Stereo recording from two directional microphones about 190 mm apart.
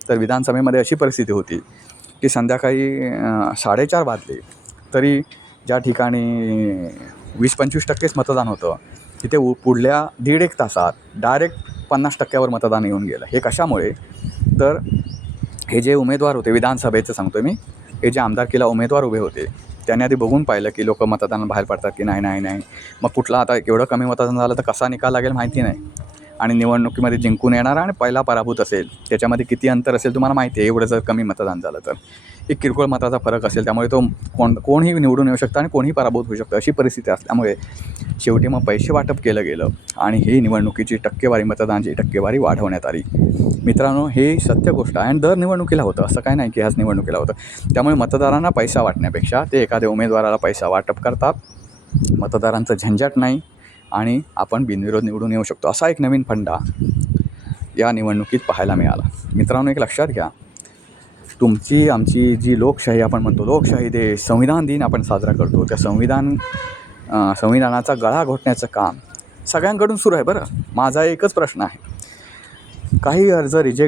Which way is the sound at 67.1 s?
15° left (ahead or behind).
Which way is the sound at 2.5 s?
5° left (ahead or behind).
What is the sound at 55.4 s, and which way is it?
Speech, centre (ahead or behind).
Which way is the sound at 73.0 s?
15° left (ahead or behind).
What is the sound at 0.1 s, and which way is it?
Speech, 5° left (ahead or behind).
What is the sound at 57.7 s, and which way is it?
Speech, 5° left (ahead or behind).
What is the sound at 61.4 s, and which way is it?
Speech, 15° left (ahead or behind).